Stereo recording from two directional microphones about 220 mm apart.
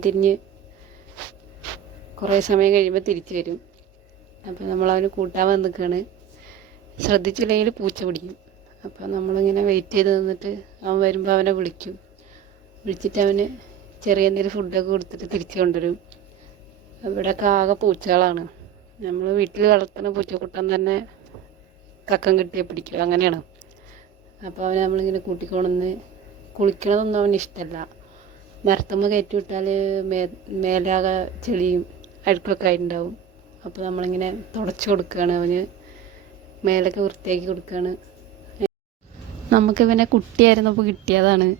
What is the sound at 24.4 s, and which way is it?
Speech, 35° right (ahead or behind).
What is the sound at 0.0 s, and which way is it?
A woman's voice, 35° right (ahead or behind).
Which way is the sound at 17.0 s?
35° right (ahead or behind).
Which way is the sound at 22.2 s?
40° right (ahead or behind).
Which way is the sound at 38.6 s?
35° right (ahead or behind).